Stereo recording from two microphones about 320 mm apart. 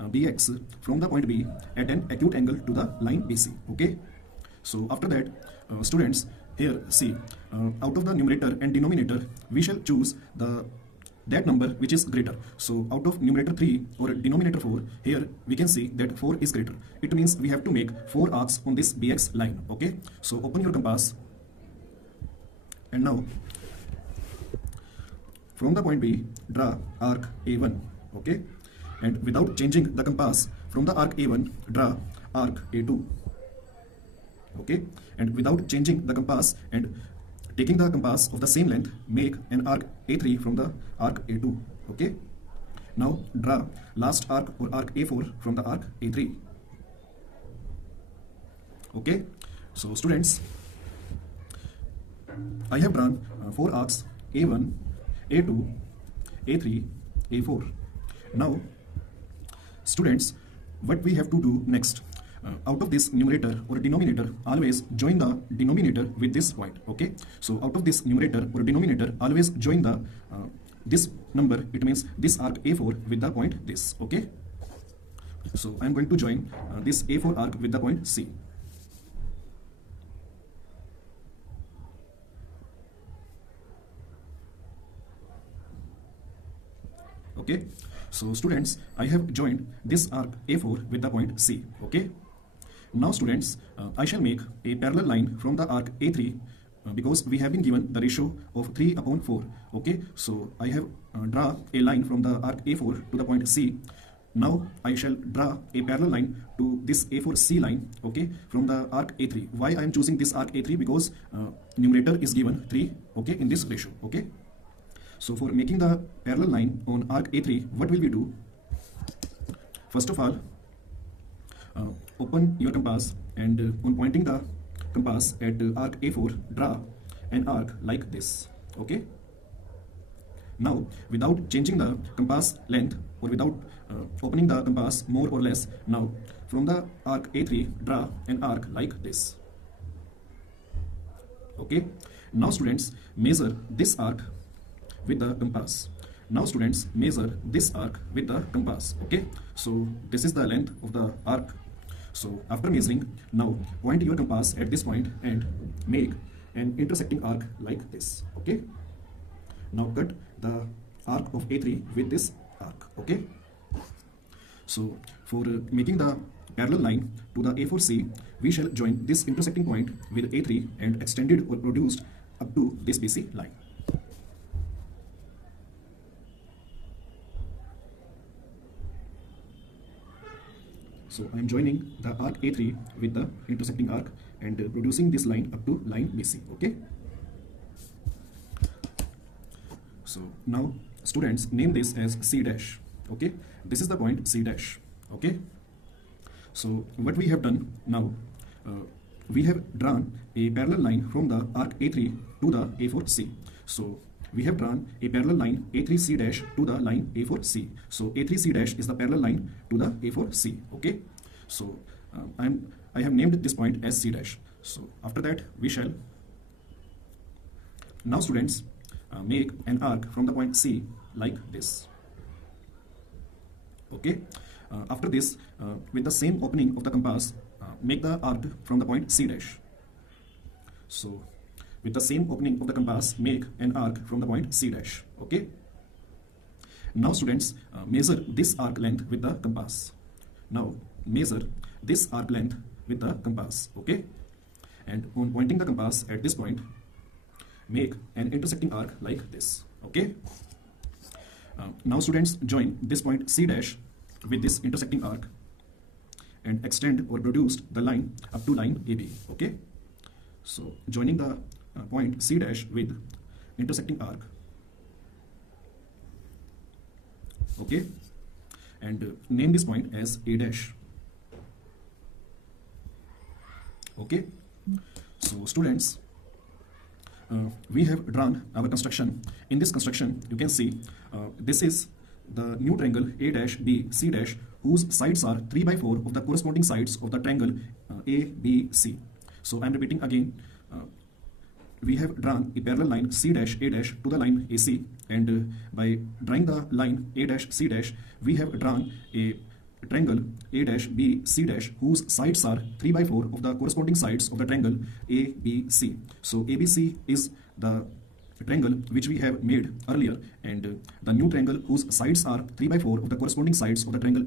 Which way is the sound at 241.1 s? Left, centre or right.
Left.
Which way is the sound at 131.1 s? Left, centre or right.
Left.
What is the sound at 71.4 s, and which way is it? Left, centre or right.
Speech, left.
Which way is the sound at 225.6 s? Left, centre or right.
Left.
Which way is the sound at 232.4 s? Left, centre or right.
Left.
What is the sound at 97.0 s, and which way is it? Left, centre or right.
Speech, left.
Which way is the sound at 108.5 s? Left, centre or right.
Left.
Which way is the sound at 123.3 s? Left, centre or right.
Left.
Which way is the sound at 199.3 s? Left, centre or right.
Left.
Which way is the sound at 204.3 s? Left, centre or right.
Left.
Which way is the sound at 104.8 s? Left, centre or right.
Left.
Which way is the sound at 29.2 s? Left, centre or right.
Left.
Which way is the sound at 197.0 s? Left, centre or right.
Left.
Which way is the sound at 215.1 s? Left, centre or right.
Left.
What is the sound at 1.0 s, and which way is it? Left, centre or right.
Speech, left.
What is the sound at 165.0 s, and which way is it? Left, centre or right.
Speech, left.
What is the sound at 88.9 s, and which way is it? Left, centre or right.
Speech, left.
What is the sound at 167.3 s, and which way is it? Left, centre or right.
Speech, left.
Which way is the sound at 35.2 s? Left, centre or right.
Left.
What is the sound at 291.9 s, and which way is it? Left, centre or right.
A man's voice, left.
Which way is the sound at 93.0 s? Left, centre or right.
Left.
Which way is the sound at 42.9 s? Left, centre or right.
Left.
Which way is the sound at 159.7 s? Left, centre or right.
Left.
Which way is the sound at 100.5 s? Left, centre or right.
Left.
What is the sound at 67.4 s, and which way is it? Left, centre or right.
Speech, left.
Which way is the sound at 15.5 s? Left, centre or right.
Left.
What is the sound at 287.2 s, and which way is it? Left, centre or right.
A man's voice, left.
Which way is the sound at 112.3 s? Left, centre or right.
Left.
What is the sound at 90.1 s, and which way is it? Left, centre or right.
Speech, left.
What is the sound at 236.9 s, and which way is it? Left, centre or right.
Speech, left.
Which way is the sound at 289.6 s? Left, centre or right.
Left.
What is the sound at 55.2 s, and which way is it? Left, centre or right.
A man's voice, left.